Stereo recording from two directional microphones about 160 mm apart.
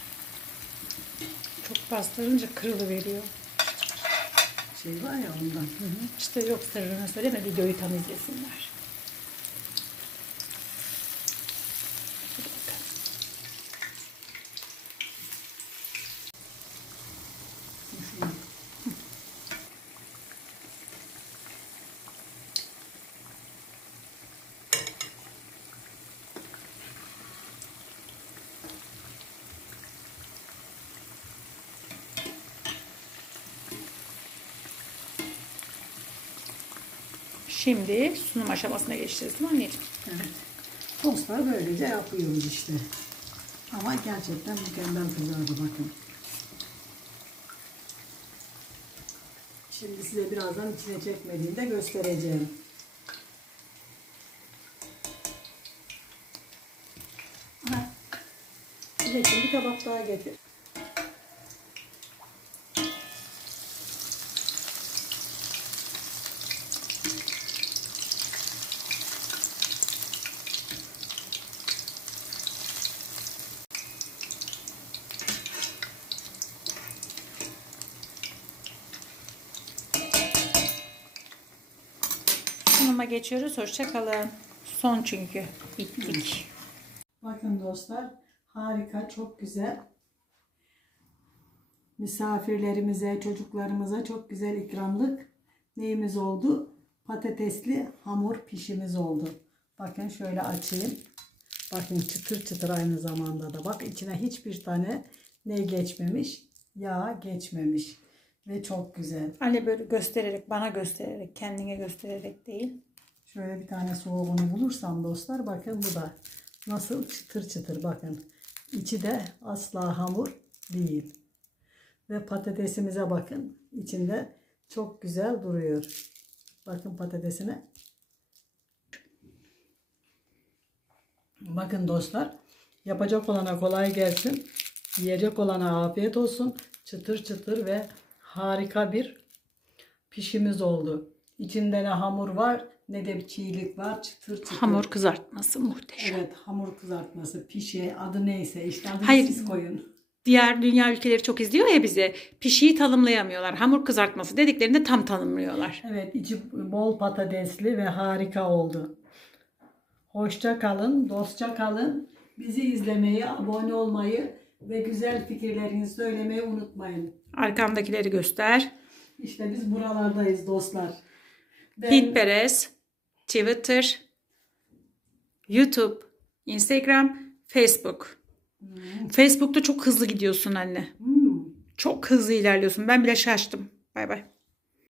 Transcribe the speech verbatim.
Çok bastırınca kırılıveriyor. Şey var ya ondan. Hı hı. İşte yok sırrını söyleme, videoyu tam izlesinler. Şimdi sunum aşamasına geçeceğiz değil mi anneciğim? Evet. Tostları böylece yapıyoruz işte. Ama gerçekten mükemmel kızardı bakın. Şimdi size birazdan içine çekmediğinde göstereceğim. Ha. Size şimdi bir tabak daha getir. Sunuma geçiyoruz. Hoşça kalın. Son çünkü. Bittik. Bakın dostlar. Harika. Çok güzel. Misafirlerimize, çocuklarımıza çok güzel ikramlık neyimiz oldu? Patatesli hamur pişimiz oldu. Bakın şöyle açayım. Bakın çıtır çıtır aynı zamanda da. Bak içine hiçbir tane ne geçmemiş? Yağ geçmemiş. Ve çok güzel. Anne böyle göstererek, bana göstererek, kendine göstererek değil. Şöyle bir tane soğuğunu bulursam dostlar, bakın bu da nasıl çıtır çıtır, bakın. İçi de asla hamur değil. Ve patatesimize bakın. İçinde çok güzel duruyor. Bakın patatesine. Bakın dostlar, yapacak olana kolay gelsin. Yiyecek olana afiyet olsun. Çıtır çıtır ve harika bir pişimiz oldu. İçinde ne hamur var ne de bir çiğlik var. Çıtır çıtır. Hamur kızartması muhteşem. Evet, hamur kızartması, pişi, adı neyse işte adını Hayır, siz koyun. Diğer dünya ülkeleri çok izliyor ya bize. Pişiyi tanımlayamıyorlar. Hamur kızartması dediklerinde tam tanımlıyorlar. Evet, içi bol patatesli ve harika oldu. Hoşça kalın, dostça kalın. Bizi izlemeyi, abone olmayı ve güzel fikirlerinizi söylemeyi unutmayın. Arkamdakileri göster. İşte biz buralardayız dostlar. Ben... Pinterest, Twitter, YouTube, Instagram, Facebook. Hmm. Facebook'ta çok hızlı gidiyorsun anne. Hmm. Çok hızlı ilerliyorsun. Ben bile şaştım. Bay bay.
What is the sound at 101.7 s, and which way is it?
Speech, centre (ahead or behind).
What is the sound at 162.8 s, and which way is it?
Speech, centre (ahead or behind).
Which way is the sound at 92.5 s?
Centre (ahead or behind).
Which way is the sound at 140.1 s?
Centre (ahead or behind).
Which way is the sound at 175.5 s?
Centre (ahead or behind).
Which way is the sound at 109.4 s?
20° left (ahead or behind).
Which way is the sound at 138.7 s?
Centre (ahead or behind).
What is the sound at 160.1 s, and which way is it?
Speech, centre (ahead or behind).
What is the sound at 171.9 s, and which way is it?
Speech, centre (ahead or behind).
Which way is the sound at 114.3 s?
Centre (ahead or behind).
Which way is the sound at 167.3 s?
Centre (ahead or behind).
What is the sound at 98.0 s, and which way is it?
Speech, centre (ahead or behind).